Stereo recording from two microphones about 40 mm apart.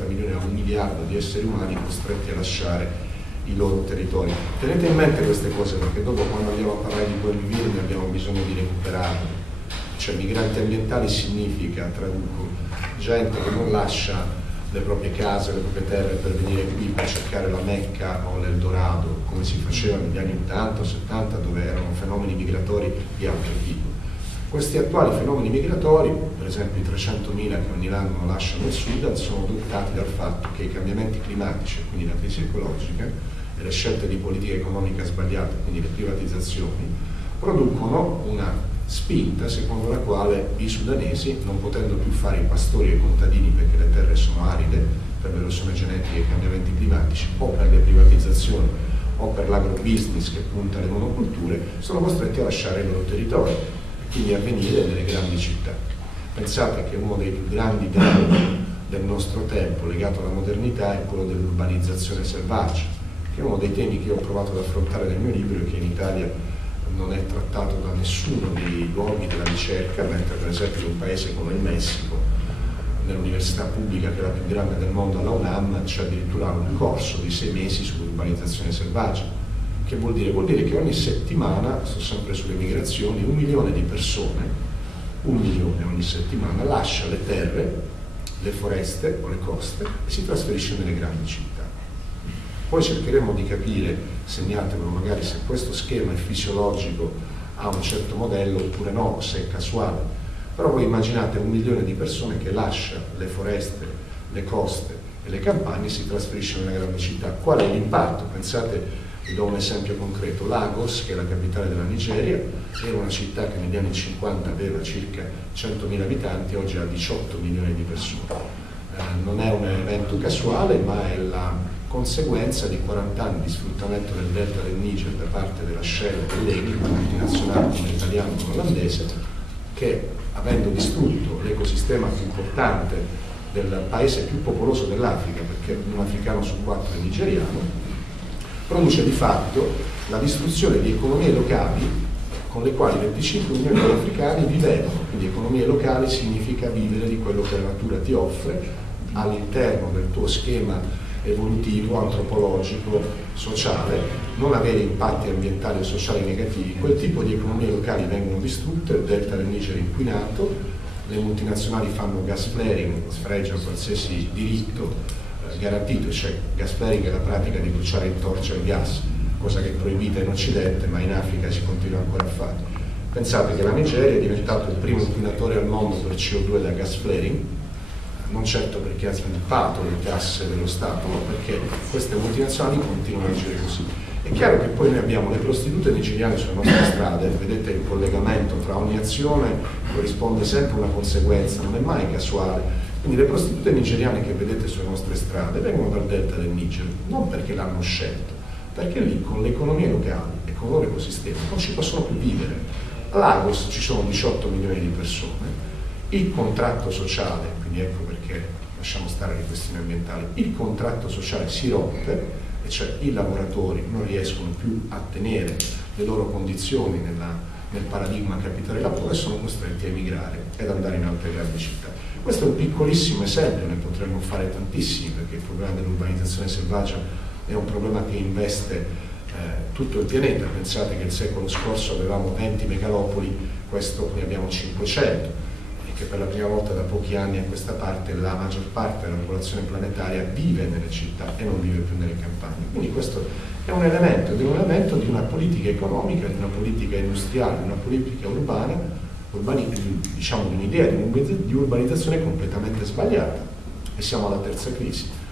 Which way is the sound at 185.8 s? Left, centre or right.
Centre.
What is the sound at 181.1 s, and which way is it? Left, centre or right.
A man's voice, centre.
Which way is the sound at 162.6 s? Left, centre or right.
Centre.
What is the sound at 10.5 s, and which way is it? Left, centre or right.
A man's voice, centre.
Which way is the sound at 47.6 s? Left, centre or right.
Centre.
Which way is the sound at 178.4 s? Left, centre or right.
Centre.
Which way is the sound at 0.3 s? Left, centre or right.
Centre.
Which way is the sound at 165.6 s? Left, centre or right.
Centre.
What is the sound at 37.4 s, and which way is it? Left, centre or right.
A man's voice, centre.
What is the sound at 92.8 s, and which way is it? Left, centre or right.
A man's voice, centre.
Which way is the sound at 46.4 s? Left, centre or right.
Centre.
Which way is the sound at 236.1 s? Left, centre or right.
Centre.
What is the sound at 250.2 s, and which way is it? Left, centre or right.
A man's voice, centre.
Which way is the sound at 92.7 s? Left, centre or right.
Centre.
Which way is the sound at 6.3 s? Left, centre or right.
Centre.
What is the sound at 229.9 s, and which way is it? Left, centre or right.
Speech, centre.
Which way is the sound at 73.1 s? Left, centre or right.
Centre.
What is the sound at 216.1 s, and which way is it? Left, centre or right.
Speech, centre.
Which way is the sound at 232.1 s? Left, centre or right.
Centre.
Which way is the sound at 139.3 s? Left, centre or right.
Centre.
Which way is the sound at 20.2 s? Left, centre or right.
Centre.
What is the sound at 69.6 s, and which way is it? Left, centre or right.
A man's voice, centre.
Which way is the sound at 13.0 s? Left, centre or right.
Centre.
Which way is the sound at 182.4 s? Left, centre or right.
Centre.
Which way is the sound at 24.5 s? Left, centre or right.
Centre.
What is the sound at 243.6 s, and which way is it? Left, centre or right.
A man's voice, centre.